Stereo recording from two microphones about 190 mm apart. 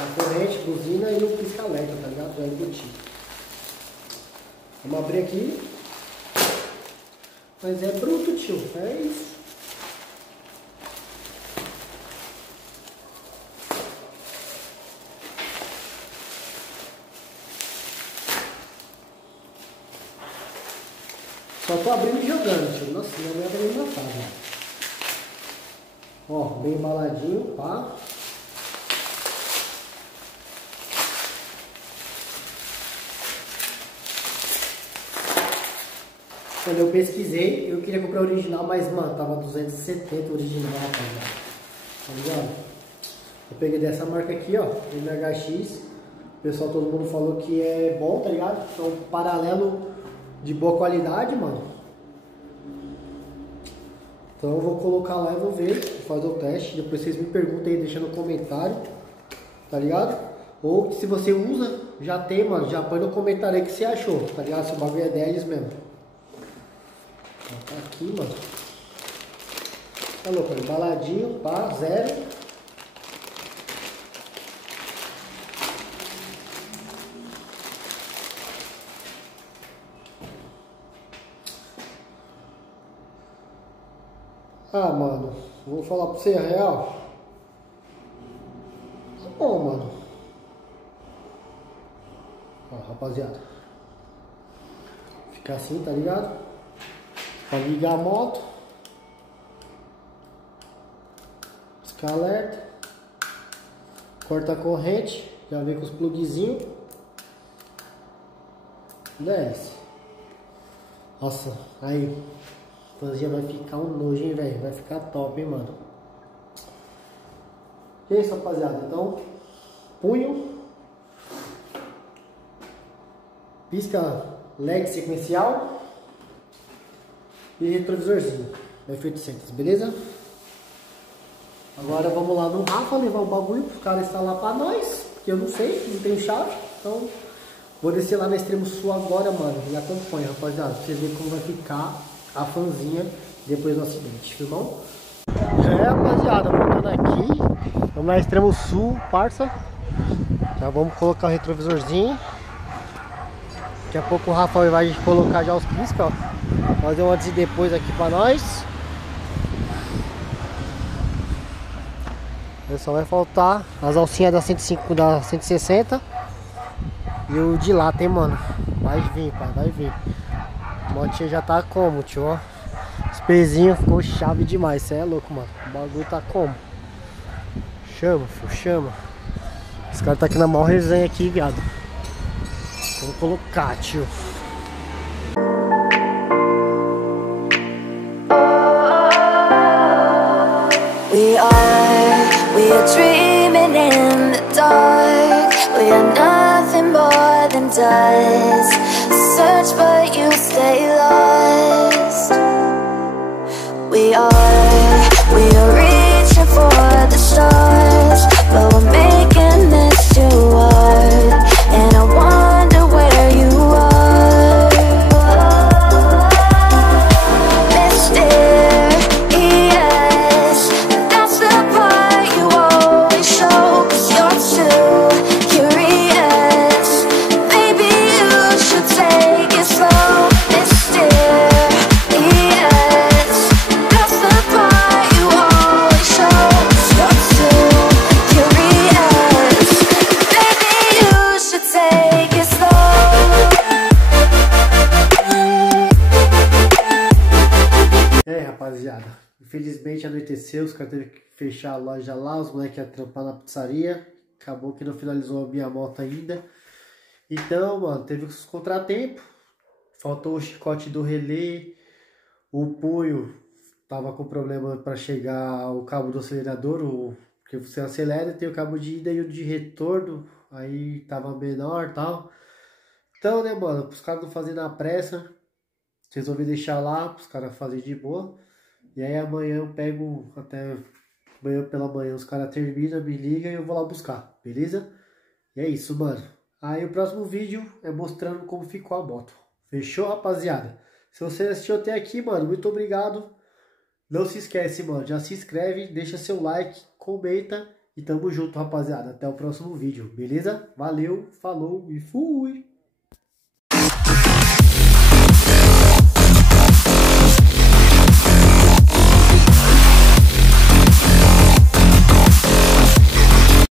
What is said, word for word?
A corrente, buzina e o pisca-alerta, tá ligado? Já embutido. Vamos abrir aqui. Mas é bruto, tio. É isso. Só tô abrindo e jogando, tio. Nossa, minha mulher vai me matar, velho. Ó, bem embaladinho, pá. Quando eu pesquisei, eu queria comprar original, mas, mano, tava duzentos e setenta original, rapaziada. Tá ligado? Eu peguei dessa marca aqui, ó, M H X. O pessoal, todo mundo falou que é bom, tá ligado? Então, paralelo de boa qualidade, mano. Então, eu vou colocar lá e vou ver, vou fazer o teste. Depois vocês me perguntem aí, deixando no comentário, tá ligado? Ou se você usa, já tem, mano, já põe no comentário aí o que você achou, tá ligado? Se o bagulho é dez mesmo. Tá aqui, mano. Tá louco, embaladinho, pá, zero. Ah, mano, vou falar pra você a real. Tá bom, mano. Ó, rapaziada. Fica assim, tá ligado? Pra ligar a moto. Pisca-alerta. Corta a corrente. Já vem com os plugzinhos. Desce. Nossa, aí. A fãzinha vai ficar um nojo, hein, velho. Vai ficar top, hein, mano. E é isso, rapaziada. Então, punho. Pisca L E D sequencial. E retrovisorzinho, F oitocentos, beleza? Agora vamos lá no Rafa levar o bagulho para os caras instalar para nós, porque eu não sei, não tenho chave. Então vou descer lá na Extremo Sul agora, mano, e acompanha, rapaziada, pra vocês verem como vai ficar a fanzinha depois do acidente, firmão? É, rapaziada, voltando aqui, vamos na Extremo Sul, parça. Já vamos colocar o retrovisorzinho. Daqui a pouco o Rafa vai colocar já os pisca, ó. Fazer um antes e depois aqui pra nós. Só vai faltar as alcinhas da cento e cinco, da cento e sessenta. E o de lá tem, mano. Vai vir, pai, vai vir. A motinha já tá como, tio, ó. Os pezinhos ficou chave demais. Isso aí é louco, mano. O bagulho tá como? Chama, filho, chama. Os caras tá aqui na maior resenha aqui, viado. Vou colocar, tio. We are, we are dreaming in the dark. We are nothing more than dust. Search but you stay lost. We are, we are reaching for the stars, but we're making this too hard. And I wonder where you are. Mysterious, that's the part you always show. Cause you're too curious. Maybe you should take it slow. Mysterious, that's the part you always show. Cause you're too curious. Maybe you should take it slow. E aí, rapaziada, infelizmente anoiteceu, os caras teve que fechar a loja lá, os moleques iam trampar na pizzaria, acabou que não finalizou a minha moto ainda. Então, mano, teve os contratempos, faltou o chicote do relé, o punho tava com problema para chegar o cabo do acelerador, o, porque você acelera, tem o cabo de ida e o de retorno, aí tava menor e tal. Então, né, mano, os caras não fazendo na pressa, resolvi deixar lá, os caras fazerem de boa. E aí amanhã eu pego, até amanhã pela manhã os caras terminam, me ligam e eu vou lá buscar, beleza? E é isso, mano. Aí o próximo vídeo é mostrando como ficou a moto. Fechou, rapaziada? Se você assistiu até aqui, mano, muito obrigado. Não se esquece, mano, já se inscreve, deixa seu like, comenta e tamo junto, rapaziada. Até o próximo vídeo, beleza? Valeu, falou e fui!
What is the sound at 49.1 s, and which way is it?
Speech, 10° right (ahead or behind).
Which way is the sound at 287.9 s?
15° left (ahead or behind).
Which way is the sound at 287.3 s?
5° left (ahead or behind).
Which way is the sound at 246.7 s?
Centre (ahead or behind).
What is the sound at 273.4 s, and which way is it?
Speech, 20° left (ahead or behind).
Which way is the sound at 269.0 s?
5° left (ahead or behind).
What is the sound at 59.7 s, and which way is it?
A man's voice, 5° left (ahead or behind).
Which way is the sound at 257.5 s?
5° left (ahead or behind).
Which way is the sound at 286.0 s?
15° left (ahead or behind).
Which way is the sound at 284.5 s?
Centre (ahead or behind).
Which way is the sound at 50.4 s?
5° left (ahead or behind).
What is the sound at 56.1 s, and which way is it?
A man's voice, centre (ahead or behind).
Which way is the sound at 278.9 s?
20° left (ahead or behind).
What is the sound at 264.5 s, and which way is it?
Speech, centre (ahead or behind).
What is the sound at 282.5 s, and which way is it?
Speech, 20° left (ahead or behind).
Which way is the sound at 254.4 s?
5° left (ahead or behind).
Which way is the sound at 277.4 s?
5° left (ahead or behind).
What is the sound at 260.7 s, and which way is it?
Speech, 5° left (ahead or behind).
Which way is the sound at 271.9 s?
10° left (ahead or behind).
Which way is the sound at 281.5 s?
Centre (ahead or behind).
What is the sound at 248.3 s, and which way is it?
Speech, 10° left (ahead or behind).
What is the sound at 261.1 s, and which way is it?
Speech, 15° left (ahead or behind).